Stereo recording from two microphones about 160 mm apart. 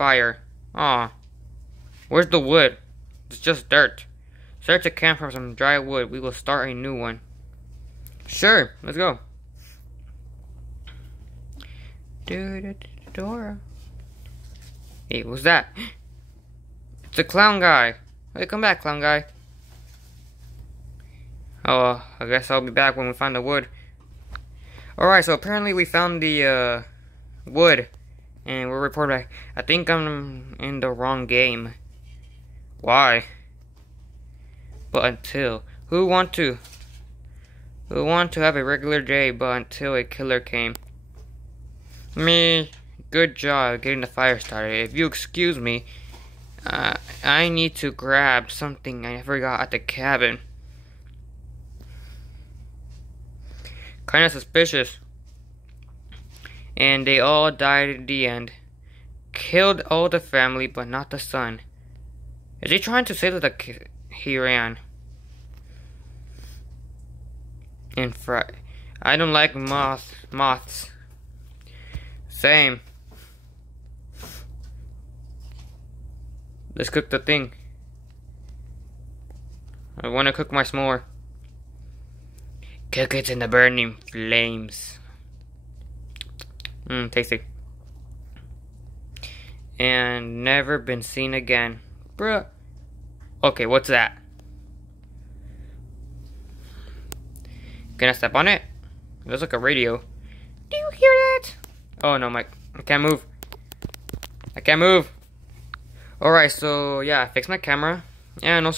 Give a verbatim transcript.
fire. Aw. Where's the wood? It's just dirt. Search a camp for some dry wood. We will start a new one. Sure, let's go. Dora. Hey, what's that? It's a clown guy. Hey, come back, clown guy. Oh, I guess I'll be back when we find the wood. Alright, so apparently we found the uh, wood. And we're reporting back. I think I'm in the wrong game. Why? But until. Who want to? Who want to have a regular day, but until a killer came. Me. Good job getting the fire started. If you excuse me, uh, I need to grab something I forgot at the cabin. Kinda suspicious. And they all died at the end. Killed all the family, but not the son. Is he trying to say that the he ran? And fry. I don't like moths. Moths. Same. Let's cook the thing. I want to cook my s'more. Cook it in the burning flames. Mmm, tasty. And never been seen again. Bruh. Okay, what's that? Can I step on it? It looks like a radio. Do you hear that? Oh no, Mike. I can't move. I can't move. Alright, so yeah, I fixed my camera. And also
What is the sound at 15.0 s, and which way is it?
Speech, 10° left (ahead or behind).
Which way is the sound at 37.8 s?
5° left (ahead or behind).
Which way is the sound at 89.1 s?
10° left (ahead or behind).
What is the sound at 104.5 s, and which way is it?
Speech, 5° left (ahead or behind).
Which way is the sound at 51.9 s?
20° left (ahead or behind).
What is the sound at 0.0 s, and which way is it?
Speech, 5° left (ahead or behind).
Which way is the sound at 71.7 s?
10° left (ahead or behind).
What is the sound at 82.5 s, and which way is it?
Speech, 5° left (ahead or behind).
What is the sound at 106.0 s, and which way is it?
Speech, 20° left (ahead or behind).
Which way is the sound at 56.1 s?
10° left (ahead or behind).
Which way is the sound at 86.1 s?
10° left (ahead or behind).